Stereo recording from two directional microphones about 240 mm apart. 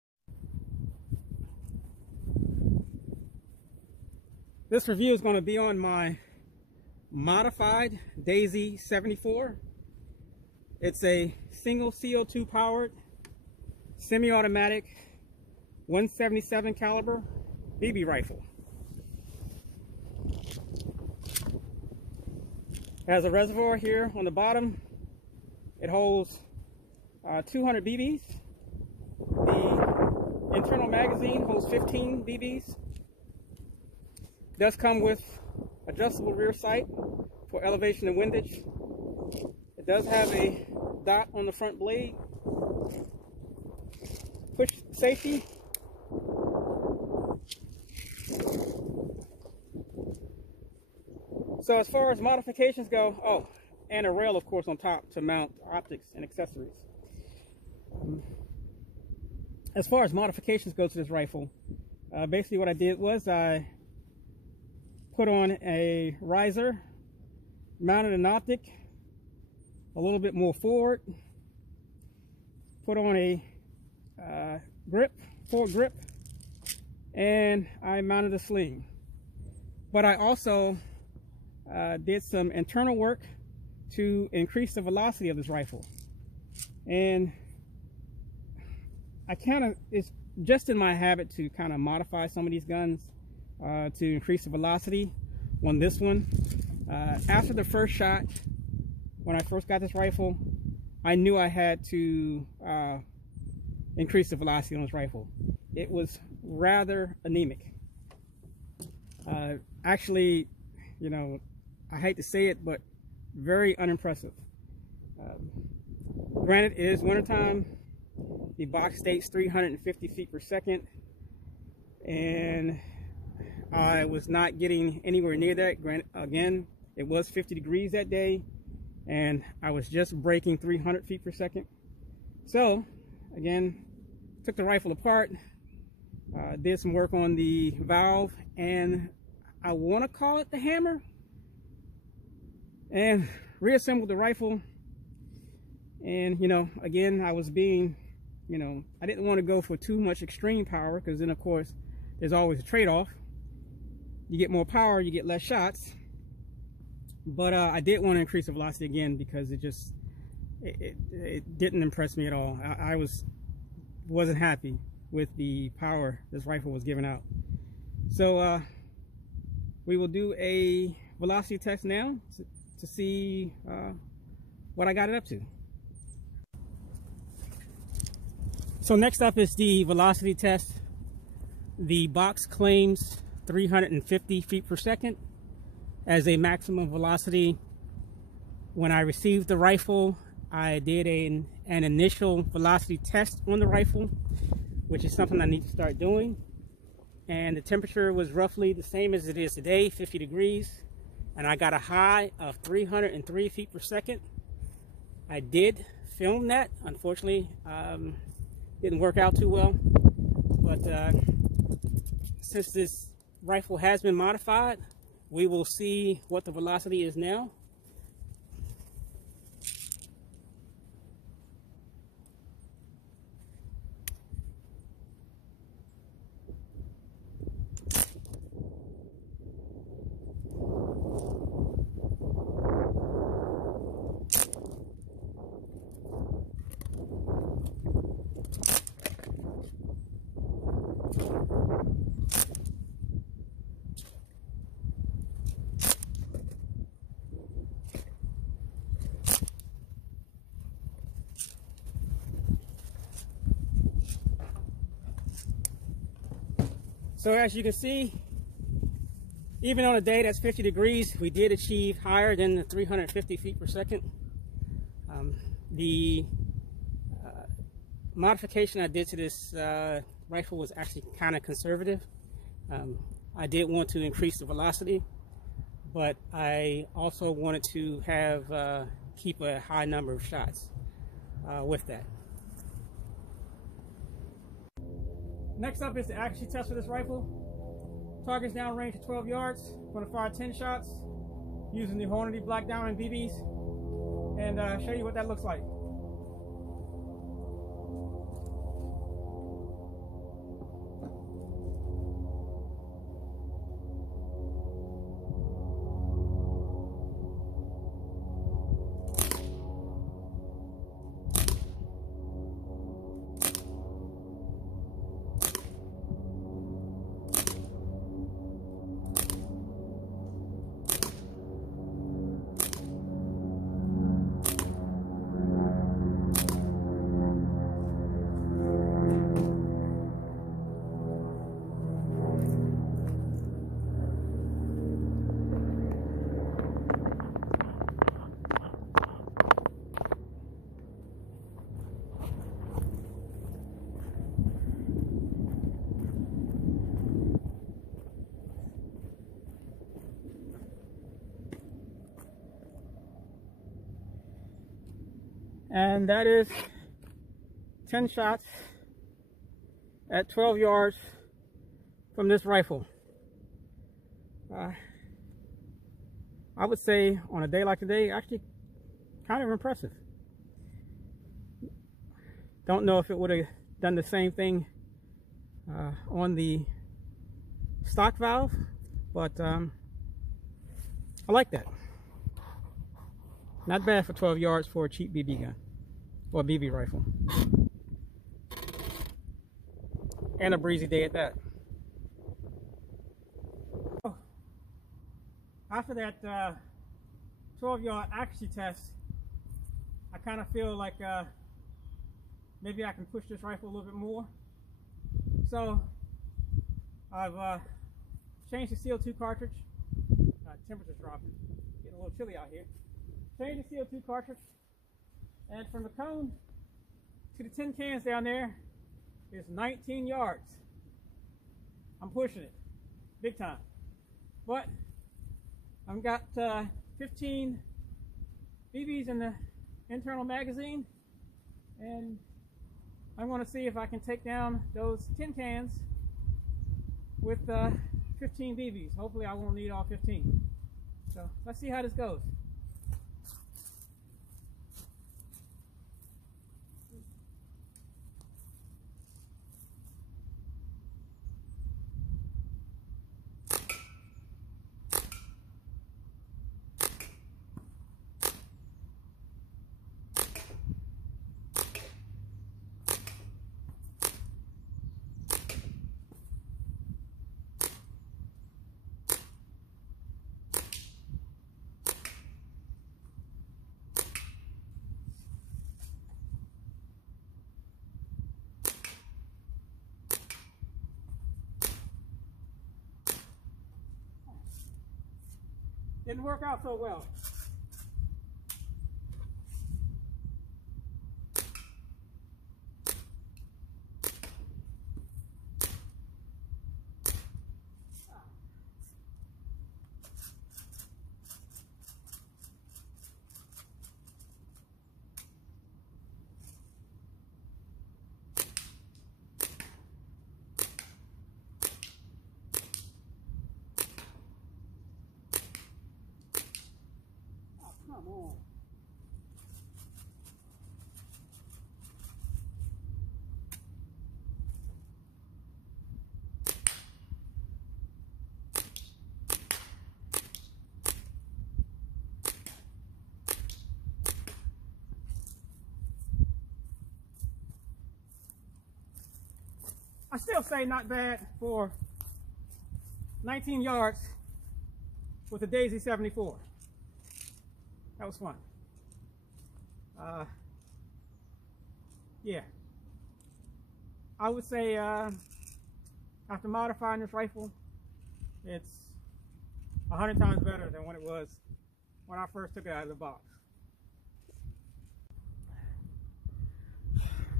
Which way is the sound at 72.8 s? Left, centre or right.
Left.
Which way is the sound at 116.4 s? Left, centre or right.
Left.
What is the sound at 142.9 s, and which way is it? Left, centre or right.
Speech, left.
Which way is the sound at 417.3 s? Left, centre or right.
Centre.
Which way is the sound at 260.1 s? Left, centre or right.
Right.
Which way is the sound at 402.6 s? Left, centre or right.
Centre.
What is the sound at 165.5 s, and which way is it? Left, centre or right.
Speech, left.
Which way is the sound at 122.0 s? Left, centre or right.
Left.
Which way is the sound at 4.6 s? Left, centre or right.
Centre.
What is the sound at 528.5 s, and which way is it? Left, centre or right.
Camera, centre.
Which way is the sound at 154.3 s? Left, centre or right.
Left.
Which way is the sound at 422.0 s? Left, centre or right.
Centre.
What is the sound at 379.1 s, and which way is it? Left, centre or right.
Speech, centre.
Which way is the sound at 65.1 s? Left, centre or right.
Left.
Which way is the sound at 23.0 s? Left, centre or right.
Left.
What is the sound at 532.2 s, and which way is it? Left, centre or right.
Single-lens reflex camera, centre.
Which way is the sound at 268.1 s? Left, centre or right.
Right.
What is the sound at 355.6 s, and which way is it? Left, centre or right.
A man's voice, centre.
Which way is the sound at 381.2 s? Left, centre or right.
Centre.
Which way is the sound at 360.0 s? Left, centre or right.
Centre.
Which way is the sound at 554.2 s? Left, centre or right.
Centre.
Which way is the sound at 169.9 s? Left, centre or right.
Left.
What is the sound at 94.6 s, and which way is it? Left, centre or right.
A man's voice, left.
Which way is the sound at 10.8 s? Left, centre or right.
Left.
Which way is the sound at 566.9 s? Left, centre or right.
Left.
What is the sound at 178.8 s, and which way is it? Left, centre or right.
Speech, right.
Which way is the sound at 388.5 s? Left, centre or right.
Left.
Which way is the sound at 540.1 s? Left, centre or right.
Centre.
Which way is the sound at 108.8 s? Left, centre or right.
Left.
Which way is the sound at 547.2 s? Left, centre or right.
Centre.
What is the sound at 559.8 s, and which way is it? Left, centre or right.
Speech, centre.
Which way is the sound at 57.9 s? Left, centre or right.
Left.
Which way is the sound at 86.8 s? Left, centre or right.
Left.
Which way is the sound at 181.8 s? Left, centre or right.
Right.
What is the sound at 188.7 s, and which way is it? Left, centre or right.
Speech, right.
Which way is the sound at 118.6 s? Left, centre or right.
Left.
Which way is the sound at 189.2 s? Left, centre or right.
Right.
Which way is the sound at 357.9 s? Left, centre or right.
Centre.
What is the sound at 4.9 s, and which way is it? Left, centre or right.
Speech, left.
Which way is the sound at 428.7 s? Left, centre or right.
Centre.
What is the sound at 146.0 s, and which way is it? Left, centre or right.
Speech, left.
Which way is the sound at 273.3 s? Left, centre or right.
Right.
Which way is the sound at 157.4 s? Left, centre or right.
Left.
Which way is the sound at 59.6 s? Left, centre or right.
Left.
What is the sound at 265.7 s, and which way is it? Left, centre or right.
Speech, right.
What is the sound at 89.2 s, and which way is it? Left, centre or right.
Speech, left.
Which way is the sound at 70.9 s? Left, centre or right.
Left.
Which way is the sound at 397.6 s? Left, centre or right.
Centre.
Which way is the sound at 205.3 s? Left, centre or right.
Right.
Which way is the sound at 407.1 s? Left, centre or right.
Centre.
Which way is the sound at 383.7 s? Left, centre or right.
Centre.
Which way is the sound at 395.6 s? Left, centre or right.
Centre.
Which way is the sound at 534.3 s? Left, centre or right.
Centre.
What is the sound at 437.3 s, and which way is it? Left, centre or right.
Speech, centre.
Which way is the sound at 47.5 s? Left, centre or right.
Centre.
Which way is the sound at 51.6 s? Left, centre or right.
Left.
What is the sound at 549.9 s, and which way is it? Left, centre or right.
Speech, centre.